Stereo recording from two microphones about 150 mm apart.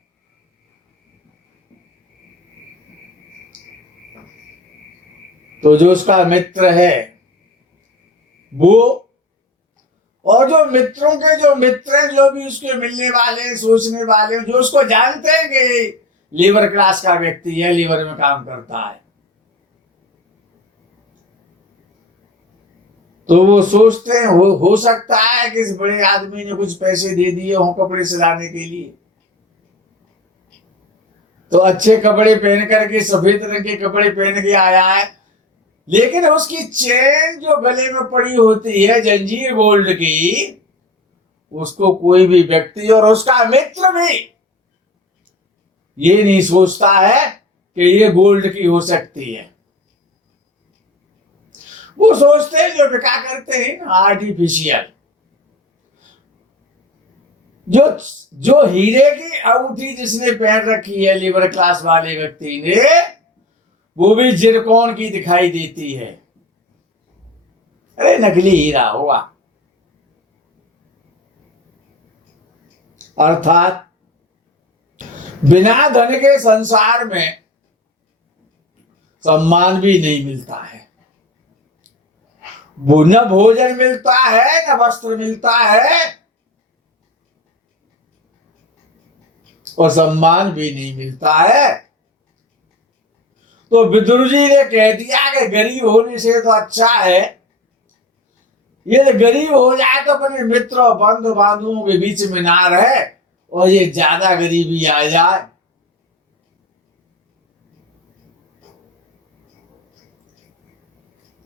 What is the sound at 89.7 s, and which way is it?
Speech, 55° right (ahead or behind).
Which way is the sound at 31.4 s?
60° right (ahead or behind).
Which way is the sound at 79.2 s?
55° right (ahead or behind).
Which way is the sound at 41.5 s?
55° right (ahead or behind).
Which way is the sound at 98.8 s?
60° right (ahead or behind).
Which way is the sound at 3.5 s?
60° right (ahead or behind).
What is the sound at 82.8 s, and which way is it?
Speech, 55° right (ahead or behind).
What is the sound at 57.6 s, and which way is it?
Speech, 55° right (ahead or behind).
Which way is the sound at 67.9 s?
60° right (ahead or behind).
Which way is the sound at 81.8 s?
60° right (ahead or behind).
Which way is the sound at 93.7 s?
55° right (ahead or behind).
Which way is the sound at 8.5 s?
60° right (ahead or behind).